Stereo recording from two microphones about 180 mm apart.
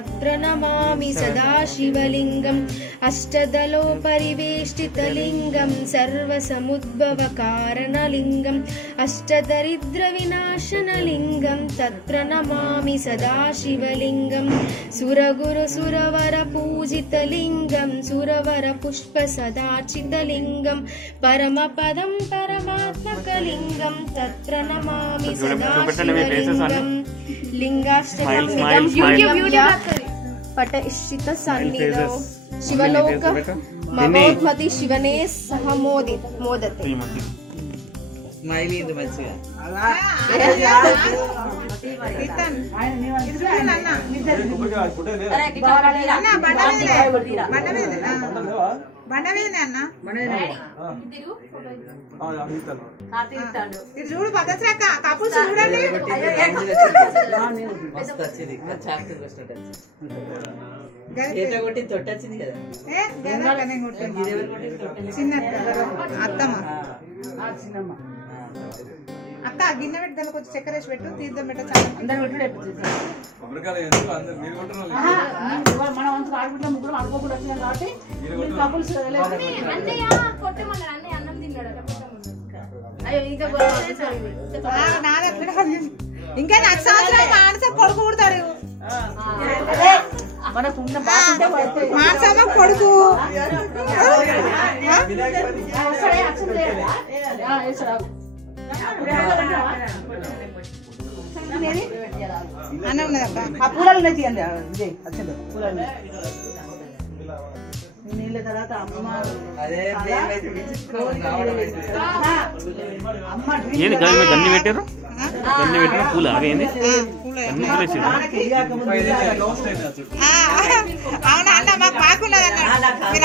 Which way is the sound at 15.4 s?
65° left (ahead or behind).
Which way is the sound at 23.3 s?
40° left (ahead or behind).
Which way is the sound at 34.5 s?
30° right (ahead or behind).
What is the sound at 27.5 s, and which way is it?
A woman's voice, 40° left (ahead or behind).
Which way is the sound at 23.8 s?
40° left (ahead or behind).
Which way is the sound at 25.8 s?
5° right (ahead or behind).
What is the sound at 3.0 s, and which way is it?
Speech, 65° left (ahead or behind).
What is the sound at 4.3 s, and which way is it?
Music, 65° left (ahead or behind).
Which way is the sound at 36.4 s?
15° left (ahead or behind).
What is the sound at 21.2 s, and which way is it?
Music, 60° left (ahead or behind).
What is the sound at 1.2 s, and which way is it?
Music, 65° left (ahead or behind).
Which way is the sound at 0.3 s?
60° left (ahead or behind).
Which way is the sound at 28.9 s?
5° right (ahead or behind).